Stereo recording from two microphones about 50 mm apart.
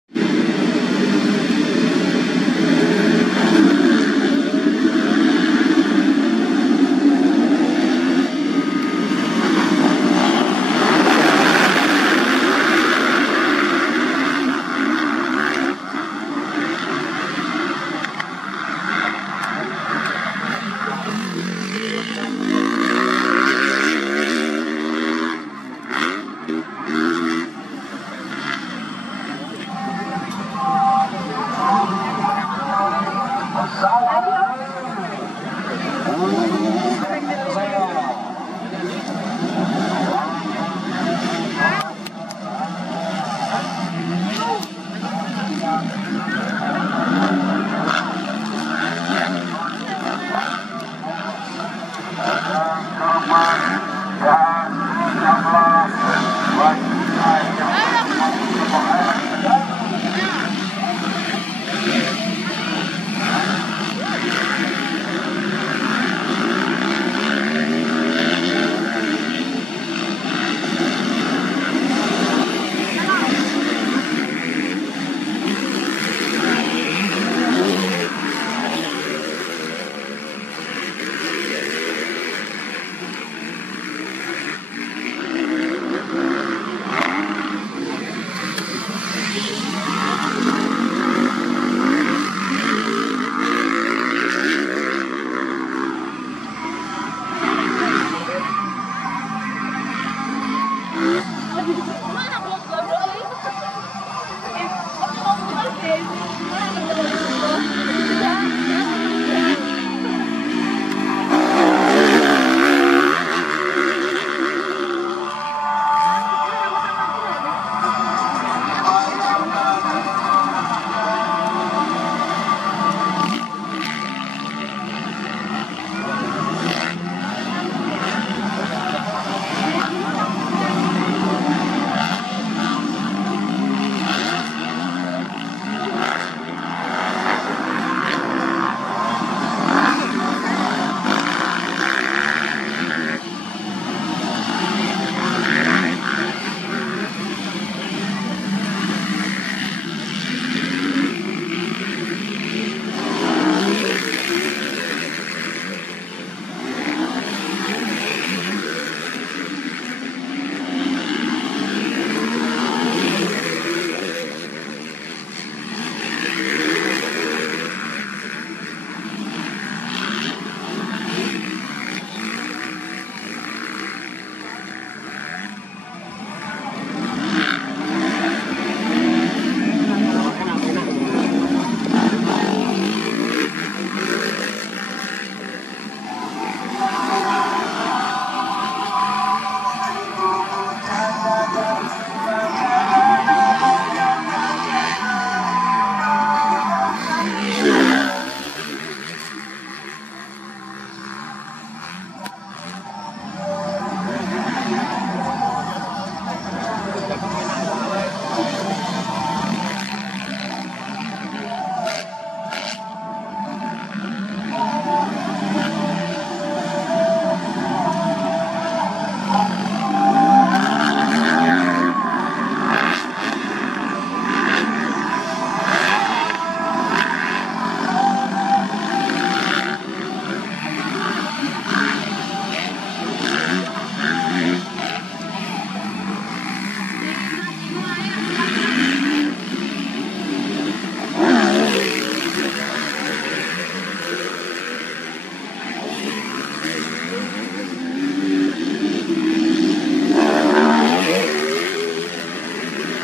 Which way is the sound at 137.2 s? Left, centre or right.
Centre.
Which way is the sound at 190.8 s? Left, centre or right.
Centre.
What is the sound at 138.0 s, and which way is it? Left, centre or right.
Vehicle, centre.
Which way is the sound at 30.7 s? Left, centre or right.
Centre.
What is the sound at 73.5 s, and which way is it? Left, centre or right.
Vehicle, centre.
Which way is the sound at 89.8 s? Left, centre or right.
Centre.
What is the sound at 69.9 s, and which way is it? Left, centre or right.
Vehicle, centre.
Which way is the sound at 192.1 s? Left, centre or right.
Centre.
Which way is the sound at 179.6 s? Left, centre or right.
Left.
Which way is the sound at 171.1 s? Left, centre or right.
Left.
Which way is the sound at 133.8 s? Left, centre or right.
Left.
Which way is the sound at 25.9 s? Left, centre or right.
Centre.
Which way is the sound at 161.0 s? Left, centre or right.
Centre.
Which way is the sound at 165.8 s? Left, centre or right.
Left.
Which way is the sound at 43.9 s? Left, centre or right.
Centre.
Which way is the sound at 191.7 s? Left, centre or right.
Left.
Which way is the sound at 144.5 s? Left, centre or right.
Centre.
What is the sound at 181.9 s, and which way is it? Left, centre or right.
Vehicle, centre.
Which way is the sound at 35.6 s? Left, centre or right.
Centre.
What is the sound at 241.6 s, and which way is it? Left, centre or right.
Vehicle, left.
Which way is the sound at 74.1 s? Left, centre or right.
Left.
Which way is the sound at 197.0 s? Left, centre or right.
Centre.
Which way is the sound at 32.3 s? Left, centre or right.
Left.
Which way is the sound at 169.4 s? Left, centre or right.
Left.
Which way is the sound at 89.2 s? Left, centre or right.
Right.